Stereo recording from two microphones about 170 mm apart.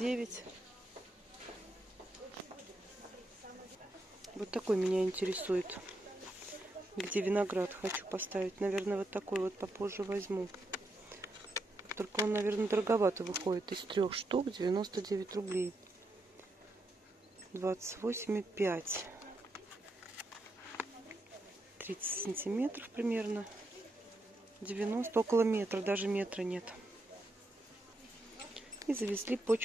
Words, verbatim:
девять. Вот такой меня интересует. Где виноград хочу поставить. Наверное, вот такой вот попозже возьму. Только он, наверное, дороговато выходит. Из трех штук девяносто девять рублей. двадцать восемь и пять. тридцать сантиметров примерно. девяносто, около метра, даже метра нет. И завезли почву.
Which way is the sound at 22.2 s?
10° right (ahead or behind).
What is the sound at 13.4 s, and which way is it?
Speech, 25° right (ahead or behind).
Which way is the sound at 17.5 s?
15° right (ahead or behind).